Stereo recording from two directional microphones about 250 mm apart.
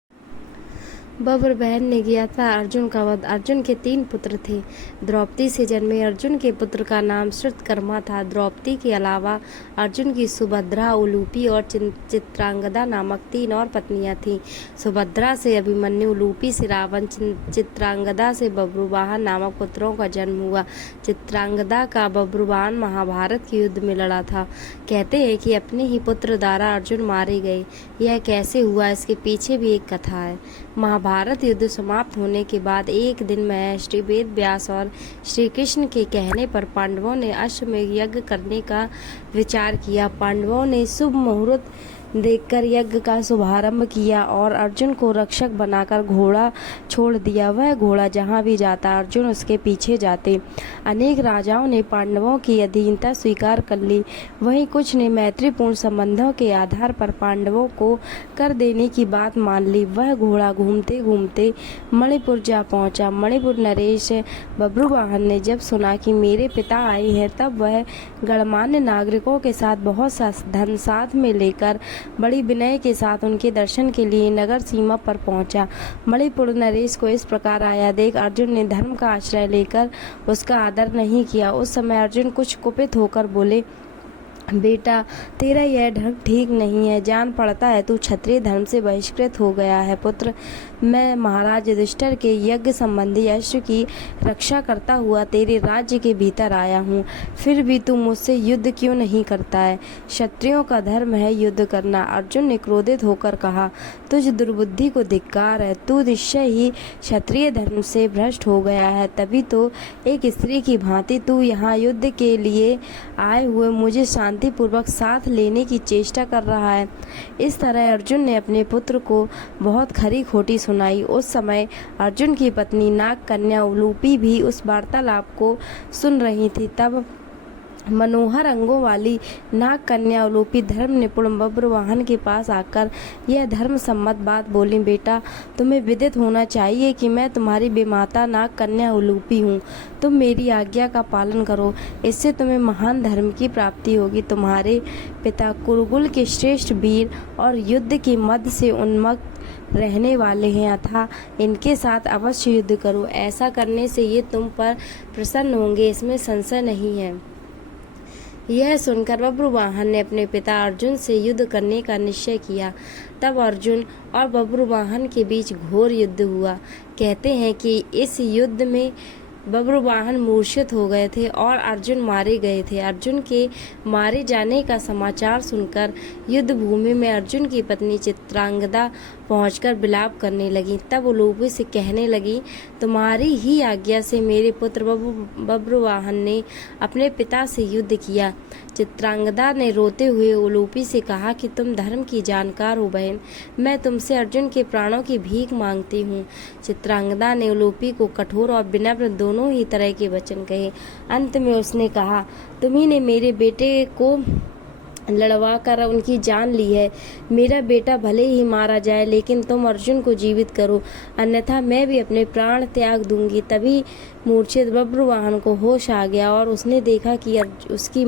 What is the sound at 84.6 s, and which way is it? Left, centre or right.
A woman's voice, left.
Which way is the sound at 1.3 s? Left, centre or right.
Left.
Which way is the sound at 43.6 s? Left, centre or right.
Left.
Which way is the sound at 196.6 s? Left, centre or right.
Left.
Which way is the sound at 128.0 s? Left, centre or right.
Left.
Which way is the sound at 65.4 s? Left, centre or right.
Left.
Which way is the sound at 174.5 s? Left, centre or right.
Left.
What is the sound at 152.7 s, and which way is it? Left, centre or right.
A woman's voice, left.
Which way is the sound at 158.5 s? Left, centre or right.
Left.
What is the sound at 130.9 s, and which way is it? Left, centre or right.
Speech, left.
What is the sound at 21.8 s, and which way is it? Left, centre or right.
A woman's voice, left.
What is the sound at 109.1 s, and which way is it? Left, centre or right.
A woman's voice, left.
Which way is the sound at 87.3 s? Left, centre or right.
Left.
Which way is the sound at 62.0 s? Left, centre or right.
Left.